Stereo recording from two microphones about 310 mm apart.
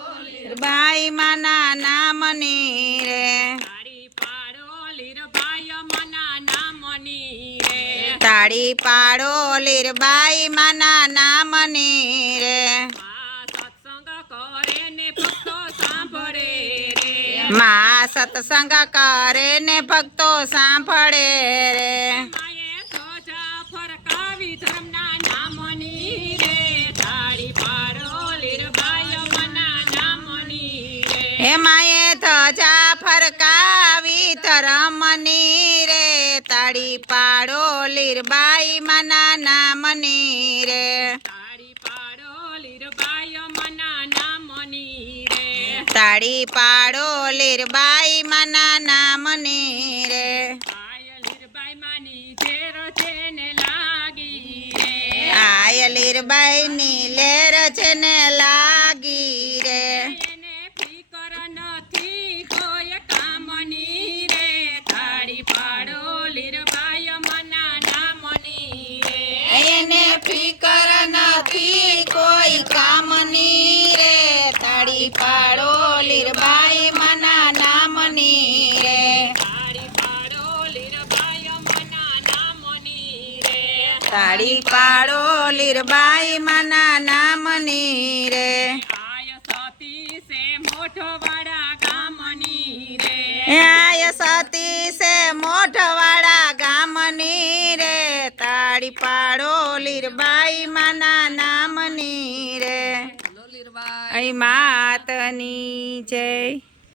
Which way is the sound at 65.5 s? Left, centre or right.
Centre.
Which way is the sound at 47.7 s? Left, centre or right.
Centre.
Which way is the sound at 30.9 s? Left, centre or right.
Centre.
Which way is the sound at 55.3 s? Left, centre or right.
Centre.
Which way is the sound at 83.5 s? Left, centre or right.
Centre.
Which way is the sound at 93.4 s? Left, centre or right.
Centre.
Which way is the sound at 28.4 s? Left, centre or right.
Centre.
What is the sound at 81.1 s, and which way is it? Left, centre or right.
Music, centre.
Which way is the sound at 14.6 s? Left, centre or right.
Centre.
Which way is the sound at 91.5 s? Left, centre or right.
Centre.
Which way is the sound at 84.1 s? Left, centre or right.
Centre.